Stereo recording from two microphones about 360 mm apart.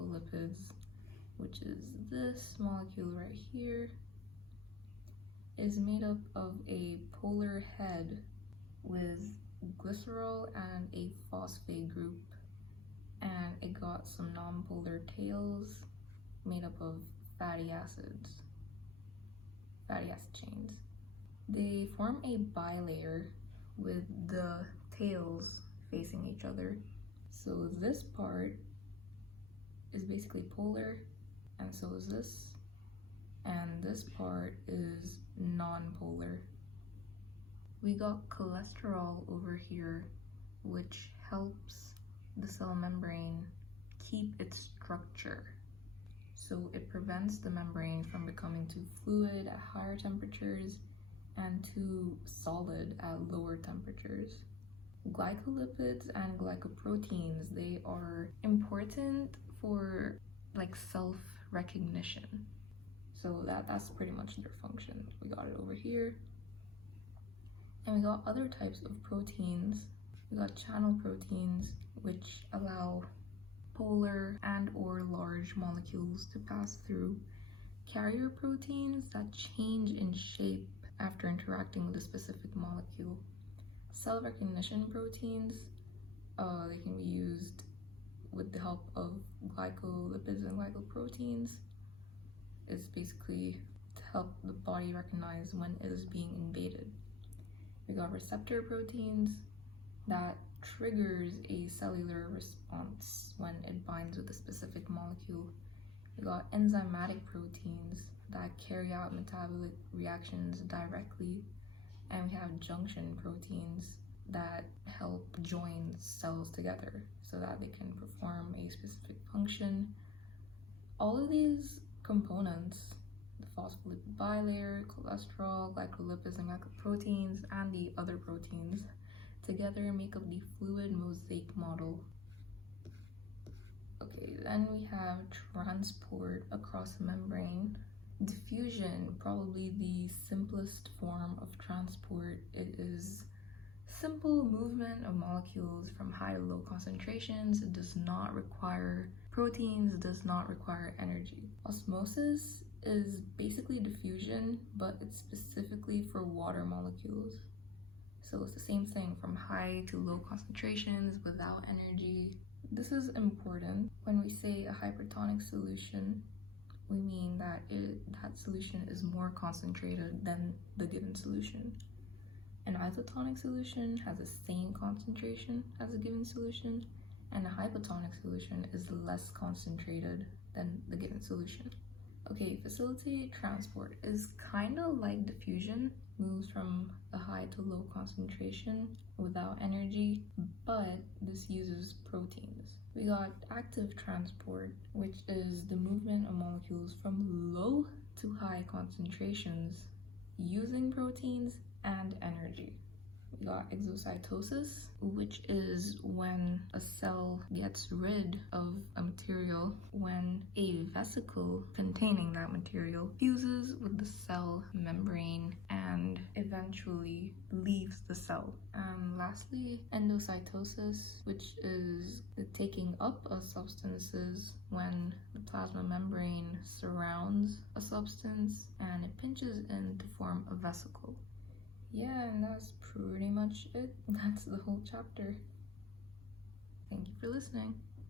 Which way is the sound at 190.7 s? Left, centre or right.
Centre.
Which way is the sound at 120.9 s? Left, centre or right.
Centre.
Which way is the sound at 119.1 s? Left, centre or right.
Centre.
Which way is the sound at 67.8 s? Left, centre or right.
Centre.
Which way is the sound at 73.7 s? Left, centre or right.
Centre.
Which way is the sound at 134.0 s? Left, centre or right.
Centre.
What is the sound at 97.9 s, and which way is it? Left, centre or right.
A woman's voice, centre.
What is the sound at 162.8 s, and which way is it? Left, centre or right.
A woman's voice, centre.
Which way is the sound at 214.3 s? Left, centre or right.
Centre.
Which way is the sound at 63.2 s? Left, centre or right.
Centre.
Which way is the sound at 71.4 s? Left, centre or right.
Centre.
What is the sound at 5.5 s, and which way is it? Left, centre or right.
Speech, centre.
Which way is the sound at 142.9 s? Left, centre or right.
Centre.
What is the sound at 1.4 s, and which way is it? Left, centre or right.
Speech, centre.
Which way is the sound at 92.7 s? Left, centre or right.
Centre.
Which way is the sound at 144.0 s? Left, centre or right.
Centre.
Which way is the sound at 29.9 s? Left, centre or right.
Centre.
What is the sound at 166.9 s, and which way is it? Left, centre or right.
Speech, centre.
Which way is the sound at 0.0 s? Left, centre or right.
Centre.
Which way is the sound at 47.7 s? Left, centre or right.
Centre.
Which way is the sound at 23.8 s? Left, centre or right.
Centre.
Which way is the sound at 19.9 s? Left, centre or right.
Centre.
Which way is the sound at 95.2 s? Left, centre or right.
Centre.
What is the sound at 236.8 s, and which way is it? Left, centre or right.
Speech, centre.